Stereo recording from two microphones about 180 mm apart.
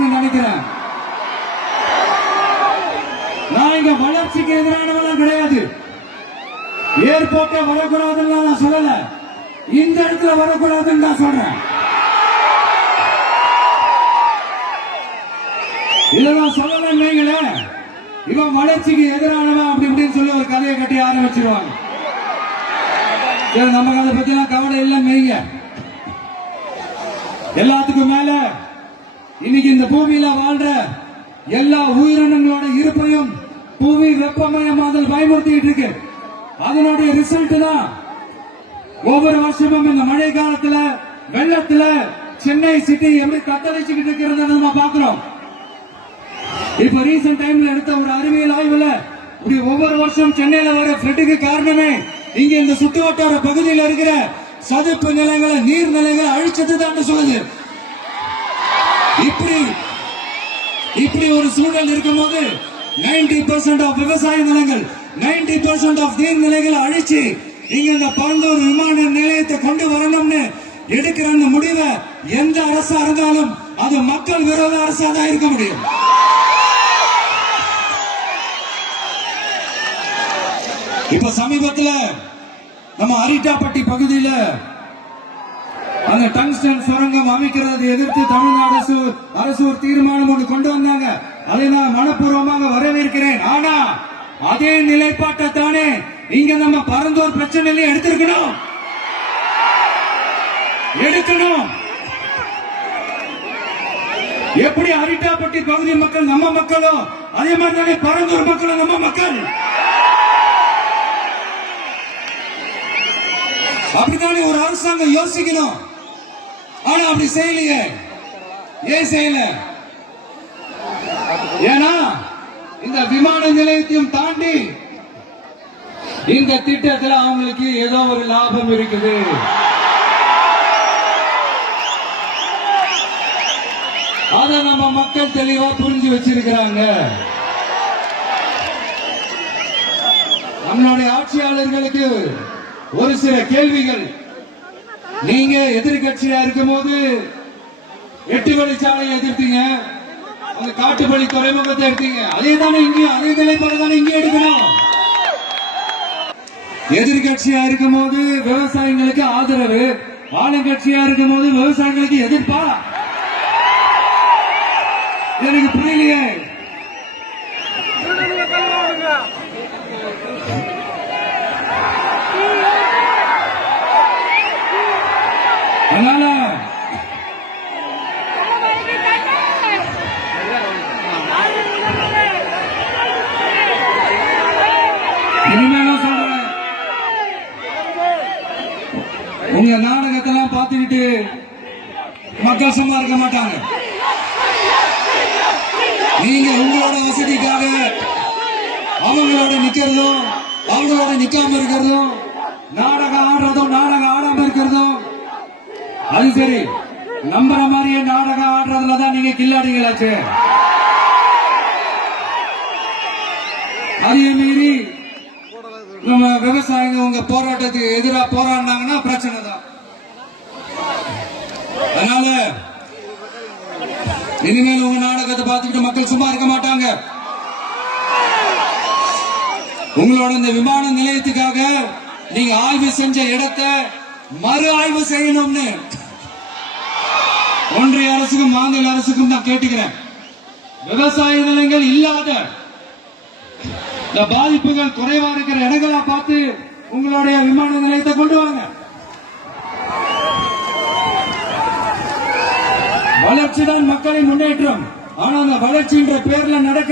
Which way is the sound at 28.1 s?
65° left (ahead or behind).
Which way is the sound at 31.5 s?
65° left (ahead or behind).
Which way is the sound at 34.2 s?
60° left (ahead or behind).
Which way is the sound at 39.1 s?
60° left (ahead or behind).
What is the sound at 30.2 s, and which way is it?
A man's voice, 35° right (ahead or behind).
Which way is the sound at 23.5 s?
65° left (ahead or behind).